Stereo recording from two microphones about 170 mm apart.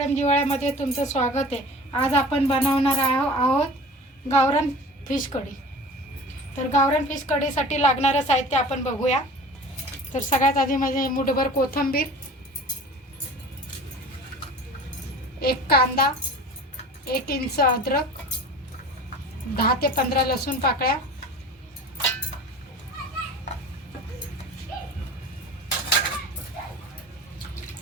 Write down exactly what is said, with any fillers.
जिवाळ्यामध्ये तुमचं स्वागत आहे। आज आपण बनवणार आहोत गावरान फिश कढी। तर गावरान फिश कढीसाठी लागणारे साहित्य आपण बघूया। तर सगळ्यात आधी म्हणजे मुठभर कोथिंबीर, एक कांदा, एक इंच अद्रक, दहा ते पंधरा लसूण पाकळ्या,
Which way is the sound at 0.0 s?
40° left (ahead or behind).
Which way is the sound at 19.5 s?
60° left (ahead or behind).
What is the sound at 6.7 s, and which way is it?
A woman's voice, 45° left (ahead or behind).